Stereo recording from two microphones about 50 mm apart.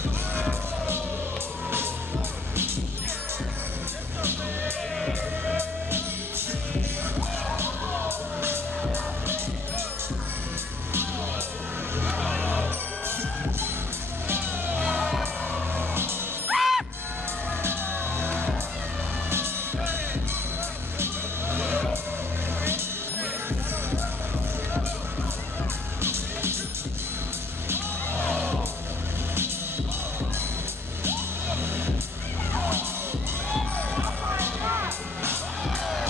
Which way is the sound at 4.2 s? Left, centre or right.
Right.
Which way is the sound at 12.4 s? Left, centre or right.
Right.